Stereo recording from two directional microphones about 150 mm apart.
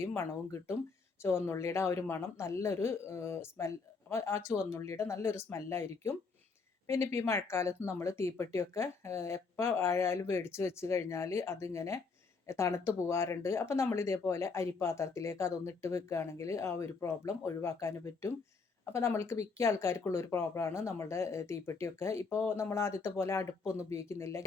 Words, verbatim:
മണവും കിട്ടും. ചുവന്നുള്ളിയുടെ ആ ഒരു മണം നല്ലൊരു സ്മെൽ, ആ ചുവന്നുള്ളിയുടെ നല്ലൊരു സ്മെല്ലായിരിക്കും. പിന്നെ ഇപ്പോൾ ഈ മഴക്കാലത്ത് നമ്മൾ തീപ്പെട്ടിയൊക്കെ എപ്പോൾ ആയാലും മേടിച്ച് വെച്ച് കഴിഞ്ഞാൽ അതിങ്ങനെ തണുത്ത് പോകാറുണ്ട്. അപ്പം നമ്മൾ ഇതേപോലെ അരിപ്പാത്രത്തിലേക്ക് അതൊന്ന് ഇട്ട് വെക്കുകയാണെങ്കിൽ ആ ഒരു പ്രോബ്ലം ഒഴിവാക്കാൻ പറ്റും. അപ്പോൾ നമ്മൾക്ക് മിക്ക ആൾക്കാർക്കുള്ളൊരു പ്രോബ്ലമാണ് നമ്മളുടെ തീപ്പെട്ടിയൊക്കെ. ഇപ്പോൾ നമ്മൾ ആദ്യത്തെ പോലെ അടുപ്പൊന്നും ഉപയോഗിക്കുന്നില്ല,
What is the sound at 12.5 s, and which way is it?
Speech, 20° left (ahead or behind).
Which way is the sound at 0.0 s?
15° left (ahead or behind).